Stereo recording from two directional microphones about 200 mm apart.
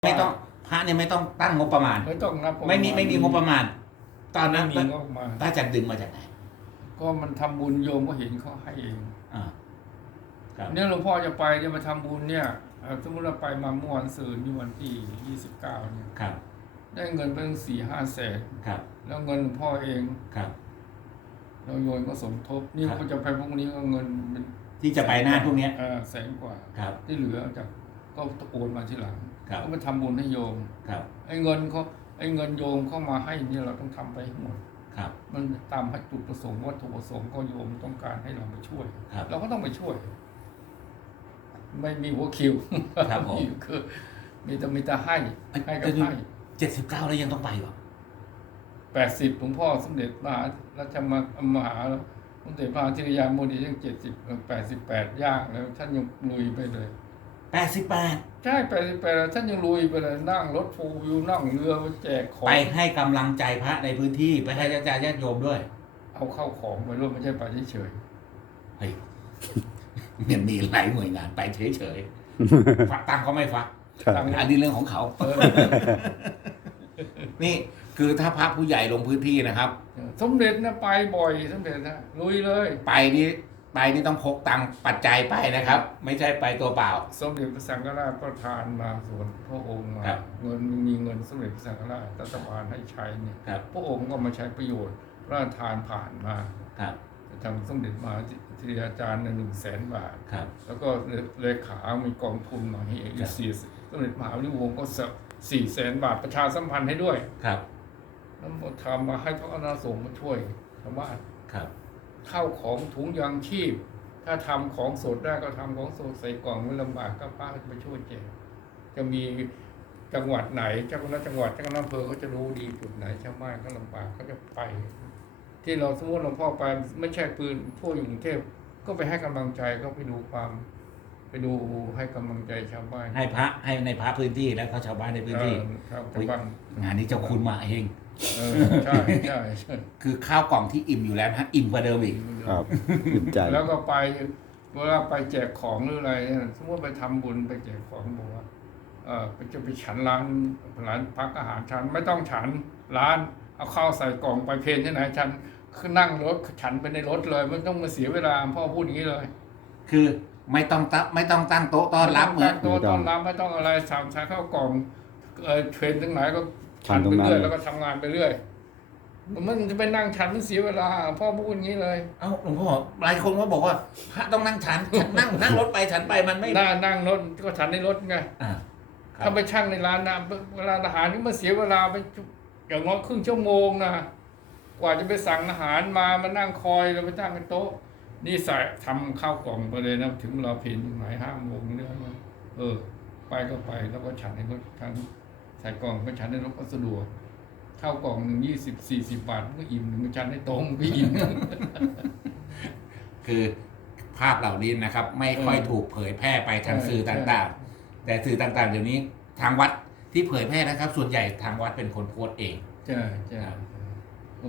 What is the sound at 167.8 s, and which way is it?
A woman's voice, 10° right (ahead or behind).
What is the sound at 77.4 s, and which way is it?
A man's voice, 10° right (ahead or behind).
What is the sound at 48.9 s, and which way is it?
A man's voice, 10° right (ahead or behind).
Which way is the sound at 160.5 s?
5° right (ahead or behind).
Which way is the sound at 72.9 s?
5° right (ahead or behind).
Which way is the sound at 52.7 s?
10° right (ahead or behind).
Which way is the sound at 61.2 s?
10° right (ahead or behind).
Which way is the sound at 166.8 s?
35° right (ahead or behind).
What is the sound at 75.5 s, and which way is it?
Speech, 20° right (ahead or behind).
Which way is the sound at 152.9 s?
5° right (ahead or behind).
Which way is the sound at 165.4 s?
10° right (ahead or behind).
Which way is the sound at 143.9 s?
10° right (ahead or behind).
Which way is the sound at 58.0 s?
10° right (ahead or behind).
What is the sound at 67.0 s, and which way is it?
A man's voice, 10° right (ahead or behind).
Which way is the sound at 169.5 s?
10° right (ahead or behind).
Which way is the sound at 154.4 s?
5° right (ahead or behind).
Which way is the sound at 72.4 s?
20° right (ahead or behind).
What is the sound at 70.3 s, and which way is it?
A man's voice, 10° right (ahead or behind).